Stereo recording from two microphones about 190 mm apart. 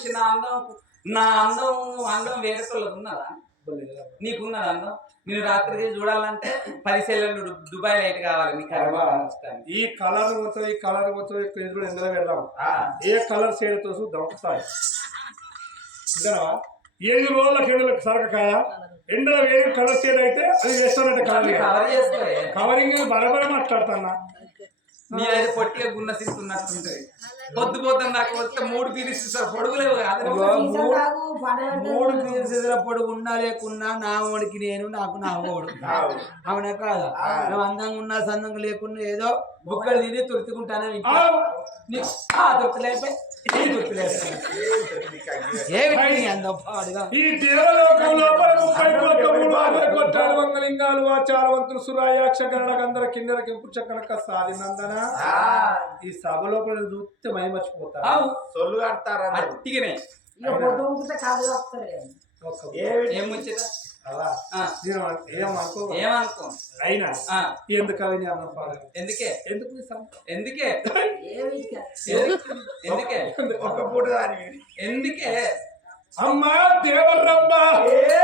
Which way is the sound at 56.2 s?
20° right (ahead or behind).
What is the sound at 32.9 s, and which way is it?
Speech, centre (ahead or behind).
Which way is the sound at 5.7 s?
10° right (ahead or behind).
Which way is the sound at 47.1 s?
25° right (ahead or behind).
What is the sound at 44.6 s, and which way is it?
Speech, 75° right (ahead or behind).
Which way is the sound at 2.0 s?
10° right (ahead or behind).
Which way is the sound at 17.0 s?
30° right (ahead or behind).